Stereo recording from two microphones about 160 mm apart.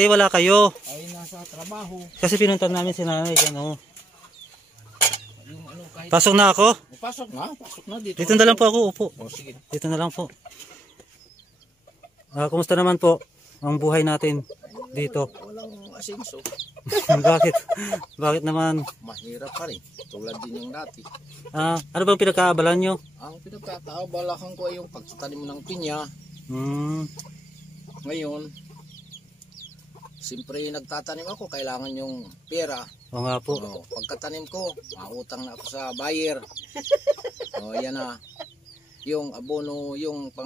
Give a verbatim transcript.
Eh, wala kayo. Ay, nasa trabaho. Kasi pinuntan namin si nanay, ano. Yung, ano kahit... Pasok na ako? Pasok na, pasok na dito. Dito na lang po ako, upo. Oh, sige. Dito na lang po. Uh, kumusta naman po ang buhay natin dito? Walang asenso. Bakit? Bakit naman? Mahirap pa rin. Tulad din yung dati. Ah, ano bang pinagkaabalan nyo? Ang pinagkakaabalahan ko ay yung pagtatanim ng pinya. Hmm. Ngayon, siyempre nagtatanim ako, kailangan yung pera. O nga po. O, pagkatanim ko, mautang na ako sa buyer. O, yan na. Yung abono, yung pang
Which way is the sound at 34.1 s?
15° left (ahead or behind).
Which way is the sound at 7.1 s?
10° left (ahead or behind).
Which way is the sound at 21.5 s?
5° left (ahead or behind).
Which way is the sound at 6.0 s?
10° right (ahead or behind).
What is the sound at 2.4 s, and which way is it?
Speech, 25° left (ahead or behind).